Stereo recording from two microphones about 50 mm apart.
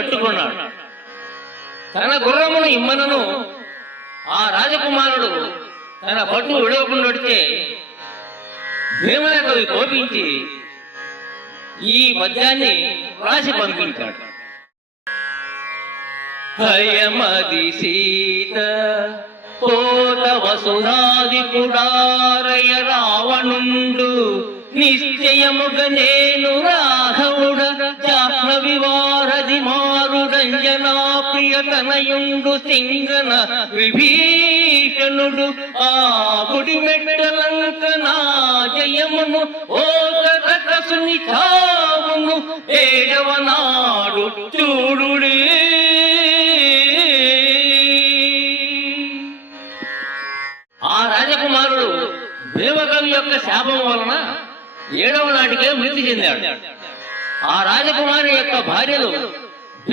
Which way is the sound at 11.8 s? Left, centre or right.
Right.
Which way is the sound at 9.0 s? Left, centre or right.
Right.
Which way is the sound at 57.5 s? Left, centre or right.
Right.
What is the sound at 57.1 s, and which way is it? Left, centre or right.
Music, right.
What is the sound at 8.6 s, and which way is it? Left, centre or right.
Music, right.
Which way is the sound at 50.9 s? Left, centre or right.
Right.